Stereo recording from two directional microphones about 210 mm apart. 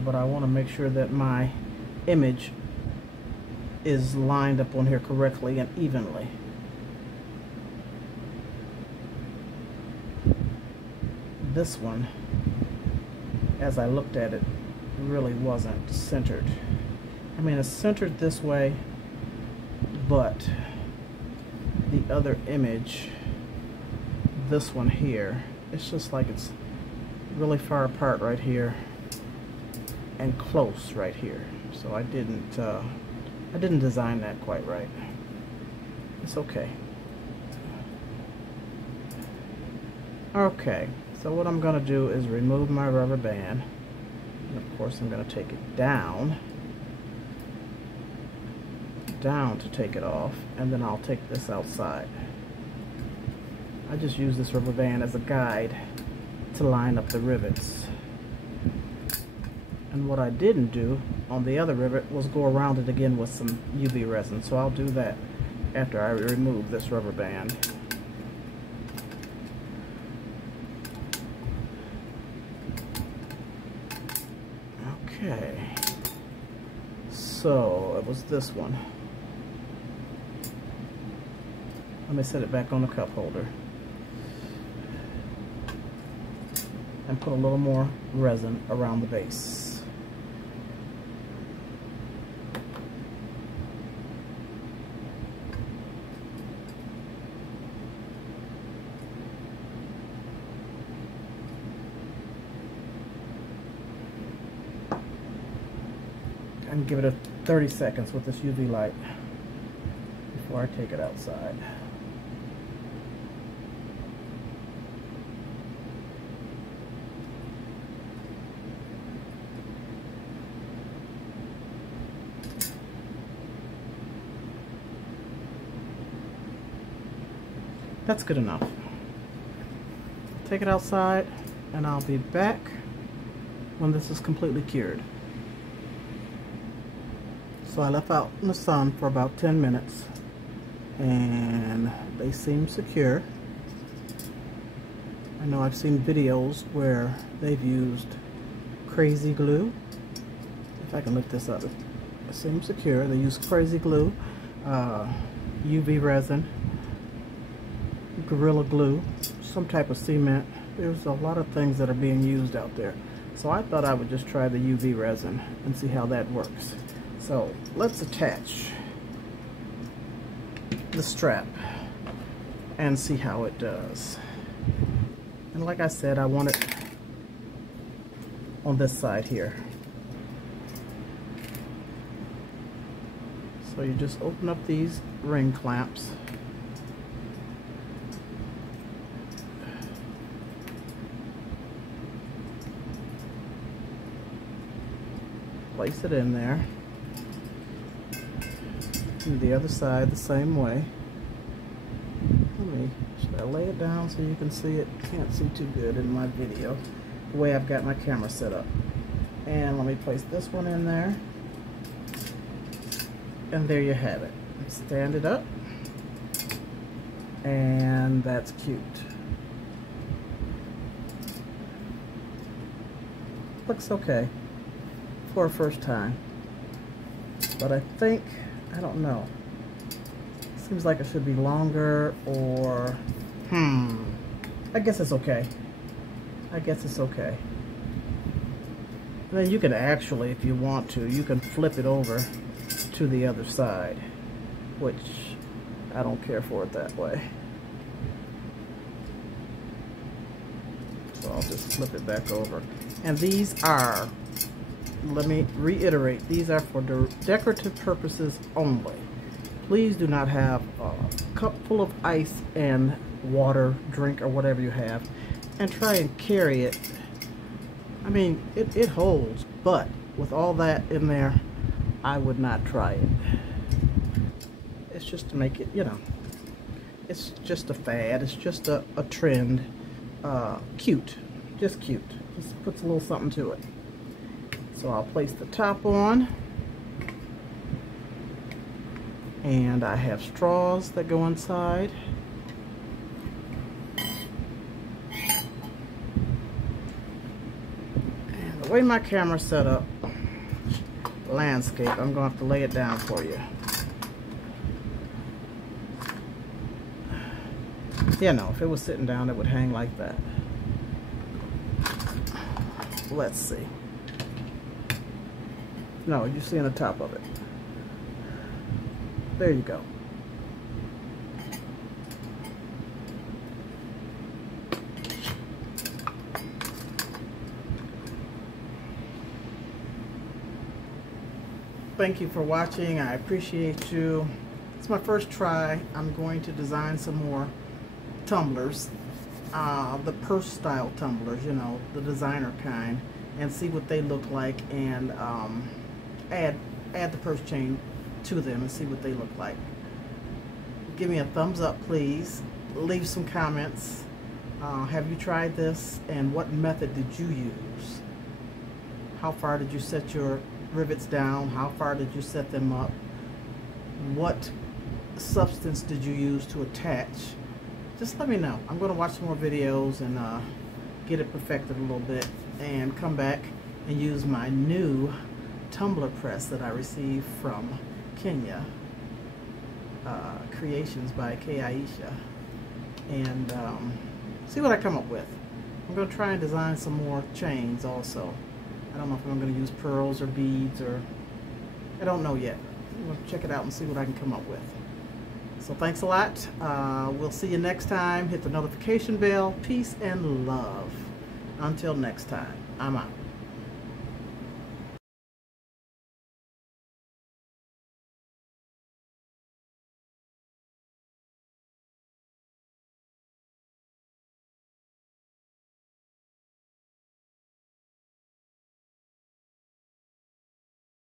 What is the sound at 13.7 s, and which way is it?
Speech, 5° right (ahead or behind).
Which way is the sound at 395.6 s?
Centre (ahead or behind).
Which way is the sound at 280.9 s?
Centre (ahead or behind).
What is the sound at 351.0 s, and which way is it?
Speech, centre (ahead or behind).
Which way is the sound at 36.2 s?
5° right (ahead or behind).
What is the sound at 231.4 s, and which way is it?
Speech, 15° left (ahead or behind).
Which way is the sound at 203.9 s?
20° right (ahead or behind).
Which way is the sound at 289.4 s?
Centre (ahead or behind).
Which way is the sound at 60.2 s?
5° right (ahead or behind).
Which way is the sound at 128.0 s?
10° right (ahead or behind).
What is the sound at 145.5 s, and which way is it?
Speech, 15° right (ahead or behind).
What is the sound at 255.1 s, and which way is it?
Speech, 5° right (ahead or behind).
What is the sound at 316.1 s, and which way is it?
Speech, 15° left (ahead or behind).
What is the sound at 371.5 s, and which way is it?
Speech, 5° left (ahead or behind).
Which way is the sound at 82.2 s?
10° right (ahead or behind).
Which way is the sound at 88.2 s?
10° right (ahead or behind).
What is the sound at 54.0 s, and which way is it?
Speech, 5° right (ahead or behind).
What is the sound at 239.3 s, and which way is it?
Speech, 10° right (ahead or behind).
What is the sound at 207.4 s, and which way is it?
Speech, 15° right (ahead or behind).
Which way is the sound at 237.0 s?
15° right (ahead or behind).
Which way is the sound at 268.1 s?
Centre (ahead or behind).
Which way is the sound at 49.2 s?
5° right (ahead or behind).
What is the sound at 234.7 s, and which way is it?
Speech, 15° right (ahead or behind).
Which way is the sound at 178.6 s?
10° right (ahead or behind).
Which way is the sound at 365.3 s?
Centre (ahead or behind).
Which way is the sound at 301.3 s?
5° right (ahead or behind).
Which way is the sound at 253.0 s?
Centre (ahead or behind).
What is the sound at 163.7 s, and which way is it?
Speech, 10° right (ahead or behind).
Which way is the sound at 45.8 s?
5° right (ahead or behind).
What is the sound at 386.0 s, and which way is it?
Speech, centre (ahead or behind).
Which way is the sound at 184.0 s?
5° left (ahead or behind).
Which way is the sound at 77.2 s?
15° right (ahead or behind).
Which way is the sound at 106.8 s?
10° right (ahead or behind).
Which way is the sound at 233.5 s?
Centre (ahead or behind).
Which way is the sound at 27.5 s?
5° right (ahead or behind).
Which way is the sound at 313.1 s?
5° right (ahead or behind).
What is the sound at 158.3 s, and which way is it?
Speech, 10° right (ahead or behind).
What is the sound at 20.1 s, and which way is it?
Speech, 5° right (ahead or behind).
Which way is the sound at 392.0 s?
Centre (ahead or behind).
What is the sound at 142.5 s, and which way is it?
Speech, 10° right (ahead or behind).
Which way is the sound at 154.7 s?
5° right (ahead or behind).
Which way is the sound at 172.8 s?
Centre (ahead or behind).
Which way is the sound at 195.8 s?
5° left (ahead or behind).